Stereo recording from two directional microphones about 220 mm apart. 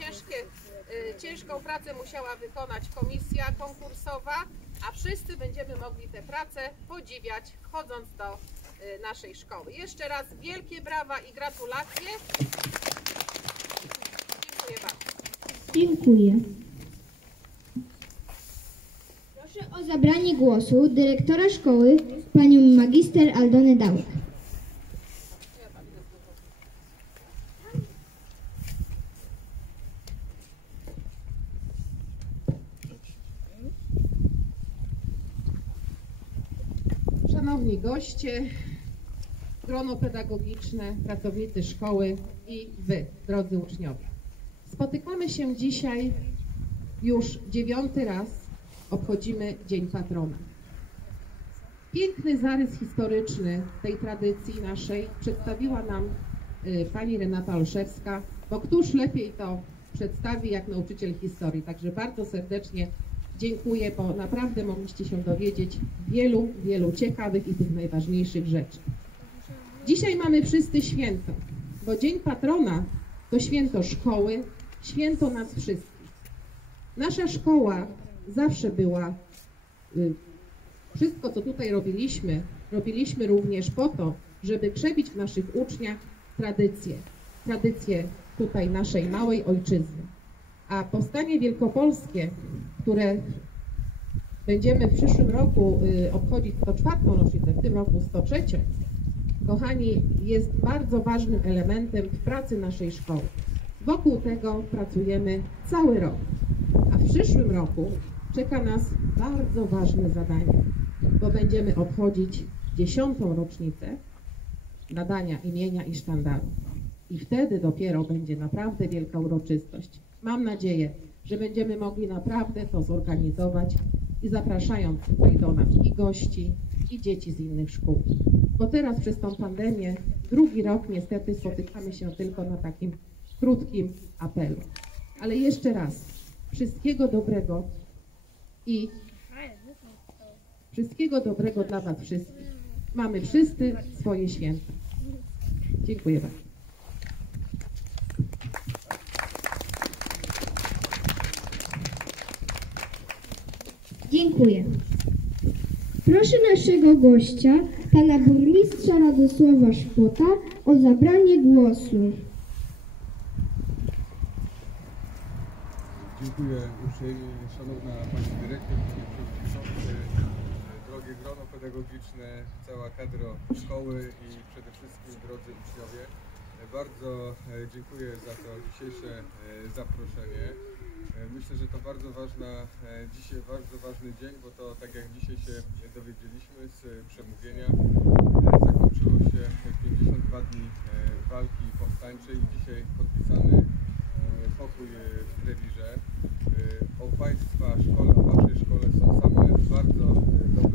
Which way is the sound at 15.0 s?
40° left (ahead or behind).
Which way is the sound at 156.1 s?
50° right (ahead or behind).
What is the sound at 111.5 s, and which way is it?
Speech, 5° left (ahead or behind).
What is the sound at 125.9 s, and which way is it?
Speech, 5° left (ahead or behind).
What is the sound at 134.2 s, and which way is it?
Speech, 5° left (ahead or behind).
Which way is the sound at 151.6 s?
40° left (ahead or behind).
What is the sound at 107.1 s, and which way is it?
A woman's voice, 5° left (ahead or behind).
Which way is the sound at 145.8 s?
5° left (ahead or behind).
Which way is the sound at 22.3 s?
20° right (ahead or behind).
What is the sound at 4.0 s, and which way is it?
A woman's voice, centre (ahead or behind).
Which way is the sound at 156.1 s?
50° right (ahead or behind).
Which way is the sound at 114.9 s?
5° left (ahead or behind).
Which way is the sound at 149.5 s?
20° left (ahead or behind).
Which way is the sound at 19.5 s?
25° right (ahead or behind).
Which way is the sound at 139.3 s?
50° left (ahead or behind).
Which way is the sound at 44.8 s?
5° left (ahead or behind).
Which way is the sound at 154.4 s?
40° right (ahead or behind).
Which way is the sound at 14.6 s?
20° left (ahead or behind).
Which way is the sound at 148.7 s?
5° right (ahead or behind).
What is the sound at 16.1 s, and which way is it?
Speech, 35° right (ahead or behind).